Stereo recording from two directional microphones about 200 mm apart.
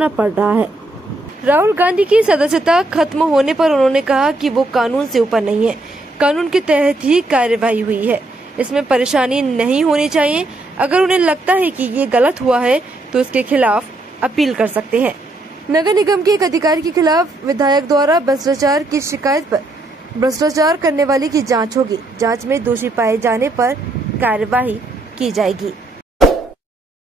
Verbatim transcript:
पड़ रहा है। राहुल गांधी की सदस्यता खत्म होने पर उन्होंने कहा कि वो कानून से ऊपर नहीं है, कानून के तहत ही कार्यवाही हुई है, इसमें परेशानी नहीं होनी चाहिए। अगर उन्हें लगता है कि ये गलत हुआ है तो उसके खिलाफ अपील कर सकते हैं। नगर निगम के एक अधिकारी के खिलाफ विधायक द्वारा भ्रष्टाचार की शिकायत पर भ्रष्टाचार करने वाले की जांच होगी। जांच में दोषी पाए जाने पर कार्यवाही की जाएगी।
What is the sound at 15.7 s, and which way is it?
A woman's voice, 20° right (ahead or behind).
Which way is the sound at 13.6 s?
5° right (ahead or behind).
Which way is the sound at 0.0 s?
5° right (ahead or behind).